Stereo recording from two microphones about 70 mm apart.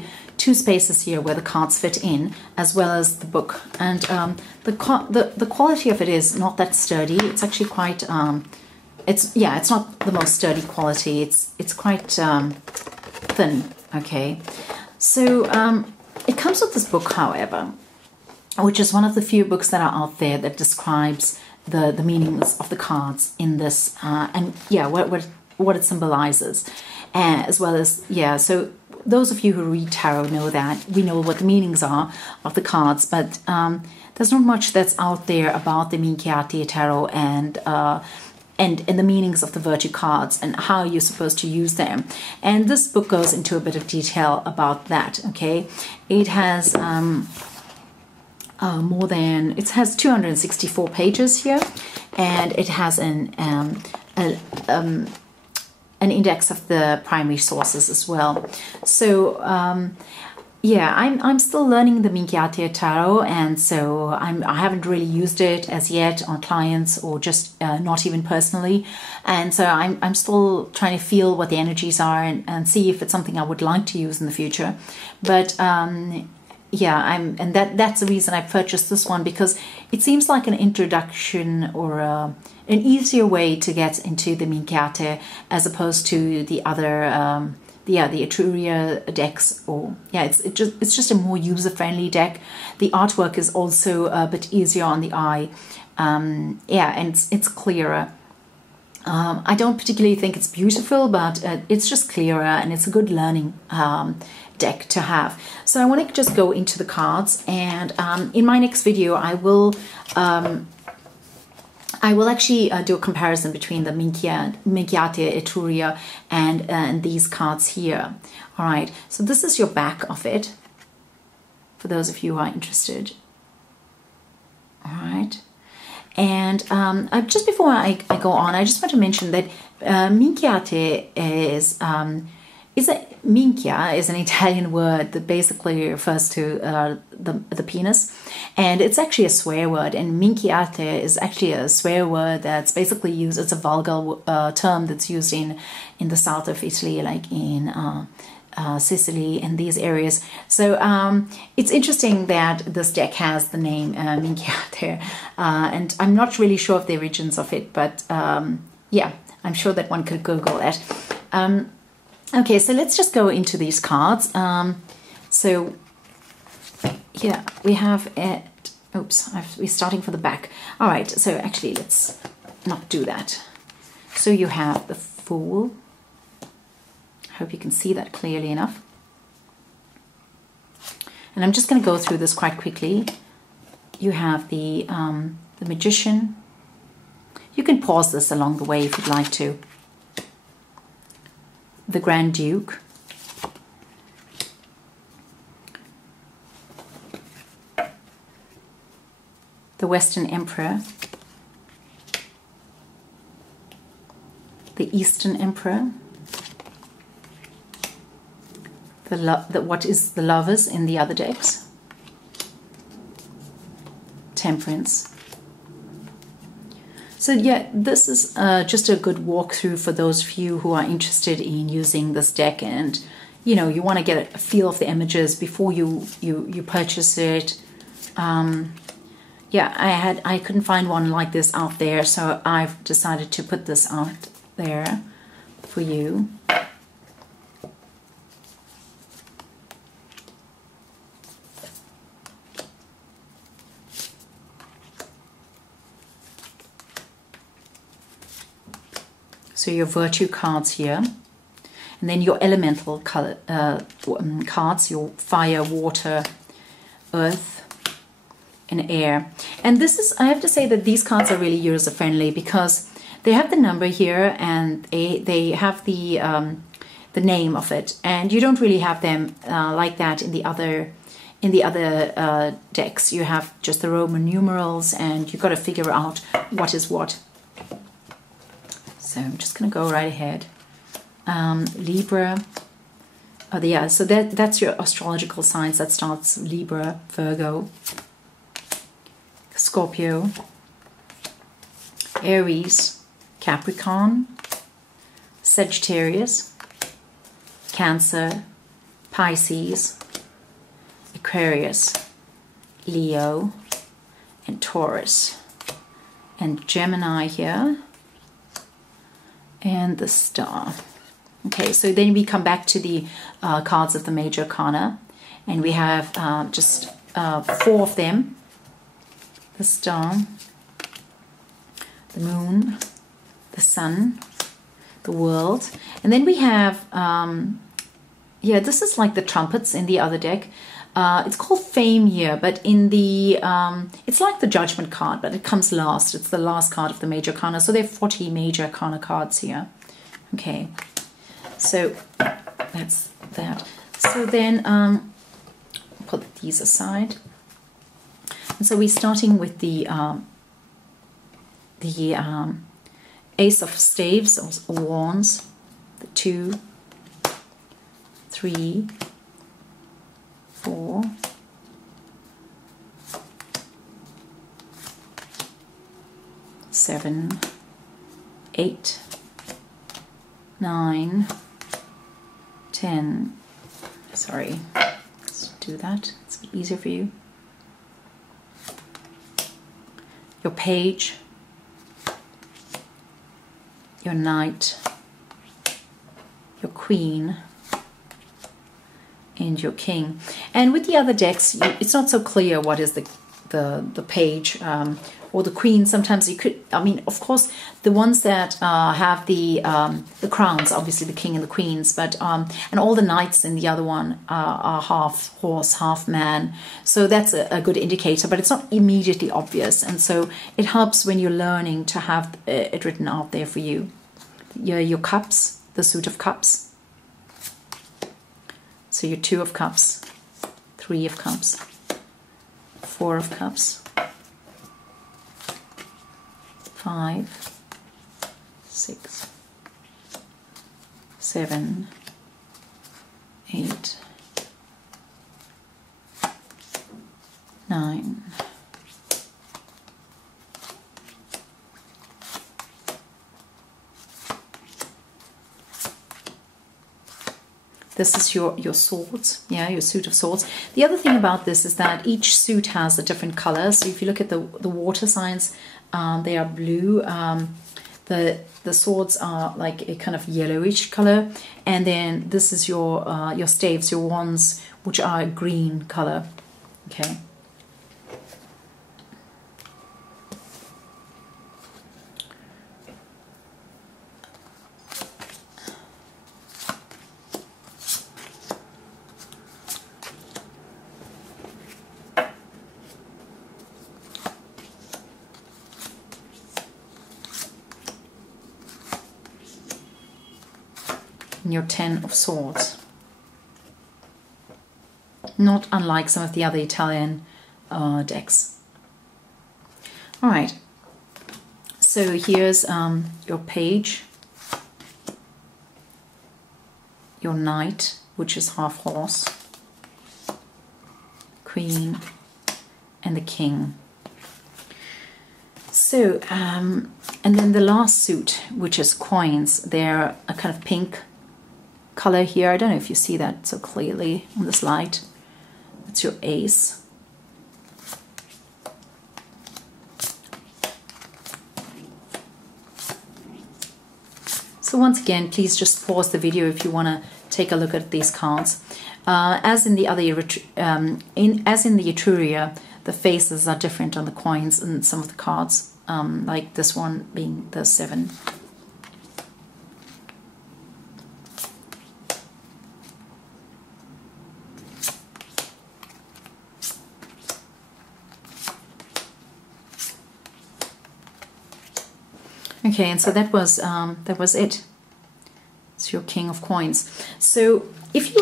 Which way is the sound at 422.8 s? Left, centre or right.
Centre.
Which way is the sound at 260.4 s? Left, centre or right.
Centre.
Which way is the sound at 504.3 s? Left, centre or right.
Centre.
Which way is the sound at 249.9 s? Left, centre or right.
Centre.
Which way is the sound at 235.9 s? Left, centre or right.
Centre.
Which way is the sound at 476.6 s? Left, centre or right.
Centre.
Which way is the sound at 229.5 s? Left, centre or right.
Centre.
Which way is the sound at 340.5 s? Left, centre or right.
Centre.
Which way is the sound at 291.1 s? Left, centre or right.
Centre.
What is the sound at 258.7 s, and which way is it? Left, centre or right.
Speech, centre.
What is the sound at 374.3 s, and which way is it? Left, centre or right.
Speech, centre.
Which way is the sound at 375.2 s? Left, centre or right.
Centre.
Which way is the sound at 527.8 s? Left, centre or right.
Centre.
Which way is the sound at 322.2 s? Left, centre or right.
Centre.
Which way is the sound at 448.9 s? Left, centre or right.
Centre.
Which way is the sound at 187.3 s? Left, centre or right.
Centre.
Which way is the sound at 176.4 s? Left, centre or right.
Centre.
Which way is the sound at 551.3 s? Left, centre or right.
Centre.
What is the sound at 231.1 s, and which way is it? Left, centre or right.
Speech, centre.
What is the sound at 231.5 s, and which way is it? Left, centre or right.
A woman's voice, centre.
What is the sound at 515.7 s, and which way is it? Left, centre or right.
Speech, centre.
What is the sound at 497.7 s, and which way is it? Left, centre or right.
Speech, centre.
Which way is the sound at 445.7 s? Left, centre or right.
Centre.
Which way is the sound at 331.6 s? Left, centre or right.
Left.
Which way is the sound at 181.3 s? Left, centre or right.
Centre.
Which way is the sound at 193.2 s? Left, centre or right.
Centre.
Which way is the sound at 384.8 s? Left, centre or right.
Centre.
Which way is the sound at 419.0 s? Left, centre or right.
Centre.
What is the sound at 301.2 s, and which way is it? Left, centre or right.
Speech, centre.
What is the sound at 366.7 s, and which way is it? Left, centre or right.
Speech, centre.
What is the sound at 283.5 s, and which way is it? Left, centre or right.
A woman's voice, centre.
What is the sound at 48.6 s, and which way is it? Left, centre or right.
Speech, centre.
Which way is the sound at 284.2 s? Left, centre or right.
Centre.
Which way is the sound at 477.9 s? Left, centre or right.
Centre.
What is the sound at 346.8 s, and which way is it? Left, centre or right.
Speech, centre.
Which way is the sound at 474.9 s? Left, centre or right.
Centre.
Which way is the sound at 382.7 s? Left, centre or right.
Centre.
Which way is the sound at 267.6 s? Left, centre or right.
Centre.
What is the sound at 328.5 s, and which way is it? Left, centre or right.
Speech, centre.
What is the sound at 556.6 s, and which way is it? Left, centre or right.
Shuffle, centre.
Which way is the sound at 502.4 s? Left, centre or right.
Centre.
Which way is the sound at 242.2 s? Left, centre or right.
Centre.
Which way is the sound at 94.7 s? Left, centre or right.
Centre.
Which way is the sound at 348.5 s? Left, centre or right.
Centre.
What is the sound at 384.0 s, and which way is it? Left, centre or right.
Speech, centre.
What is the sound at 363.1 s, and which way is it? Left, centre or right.
Shuffling cards, centre.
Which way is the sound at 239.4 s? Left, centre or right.
Centre.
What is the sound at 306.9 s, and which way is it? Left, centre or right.
Speech, centre.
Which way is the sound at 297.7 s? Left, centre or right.
Centre.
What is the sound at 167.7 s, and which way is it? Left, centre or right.
Speech, centre.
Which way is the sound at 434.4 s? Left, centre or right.
Centre.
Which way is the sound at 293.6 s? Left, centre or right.
Centre.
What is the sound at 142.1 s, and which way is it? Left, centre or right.
Speech, centre.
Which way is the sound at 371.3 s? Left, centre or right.
Centre.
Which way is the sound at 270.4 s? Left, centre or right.
Centre.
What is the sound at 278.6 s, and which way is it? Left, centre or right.
A woman's voice, centre.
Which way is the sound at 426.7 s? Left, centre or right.
Centre.